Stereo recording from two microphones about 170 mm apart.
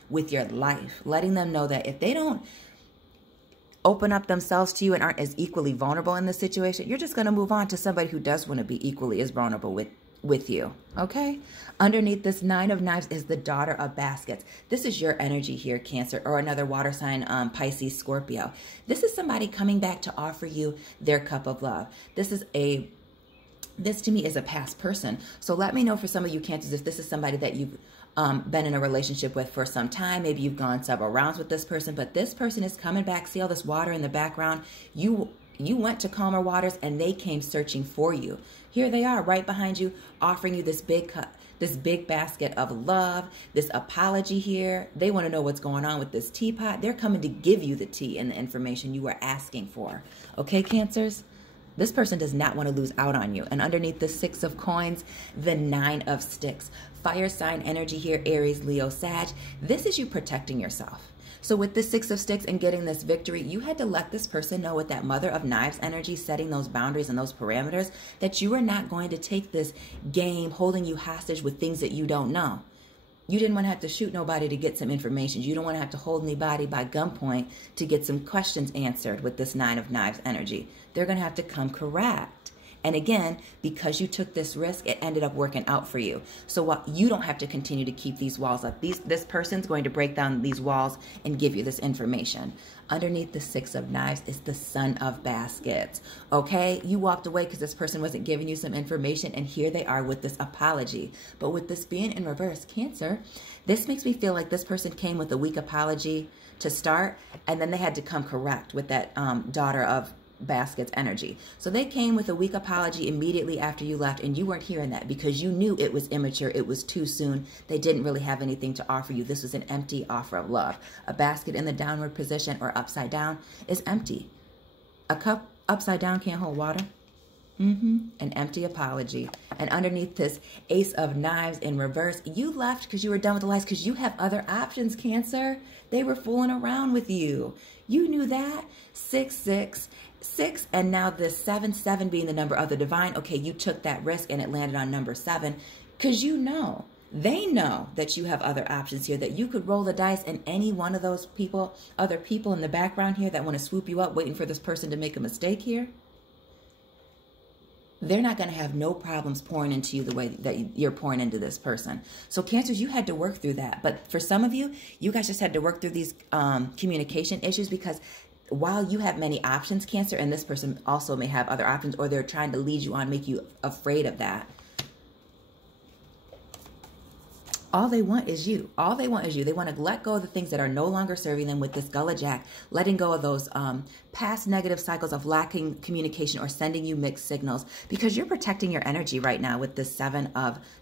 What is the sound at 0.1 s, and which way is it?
Speech, 35° right (ahead or behind).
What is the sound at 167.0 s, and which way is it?
Speech, 35° right (ahead or behind).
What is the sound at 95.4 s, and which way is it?
Speech, 30° right (ahead or behind).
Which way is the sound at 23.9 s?
30° right (ahead or behind).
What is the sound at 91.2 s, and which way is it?
Speech, 25° right (ahead or behind).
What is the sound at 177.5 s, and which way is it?
Speech, 20° right (ahead or behind).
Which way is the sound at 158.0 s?
30° right (ahead or behind).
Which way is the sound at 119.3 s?
25° right (ahead or behind).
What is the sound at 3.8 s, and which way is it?
Speech, 15° right (ahead or behind).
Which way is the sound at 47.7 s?
35° right (ahead or behind).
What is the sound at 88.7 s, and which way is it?
Speech, 10° right (ahead or behind).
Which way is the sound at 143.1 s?
35° right (ahead or behind).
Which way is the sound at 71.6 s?
30° right (ahead or behind).